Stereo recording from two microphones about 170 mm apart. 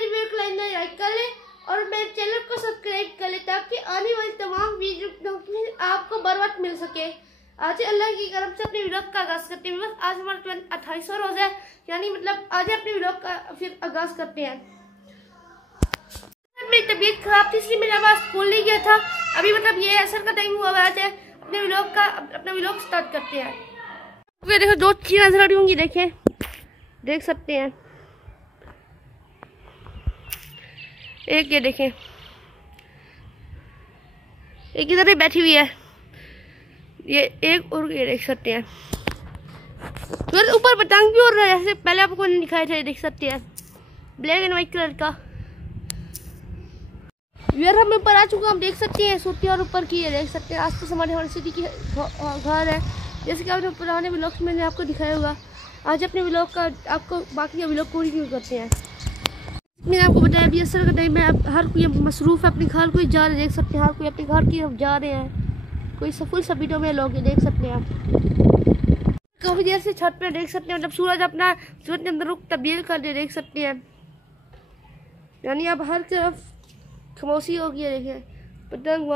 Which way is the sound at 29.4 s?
Centre (ahead or behind).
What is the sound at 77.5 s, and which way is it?
A woman's voice, 25° right (ahead or behind).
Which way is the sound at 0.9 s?
20° left (ahead or behind).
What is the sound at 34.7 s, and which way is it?
A woman's voice, 20° right (ahead or behind).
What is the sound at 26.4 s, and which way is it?
Whip, centre (ahead or behind).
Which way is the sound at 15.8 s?
Centre (ahead or behind).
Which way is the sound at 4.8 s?
Centre (ahead or behind).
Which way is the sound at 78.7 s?
Centre (ahead or behind).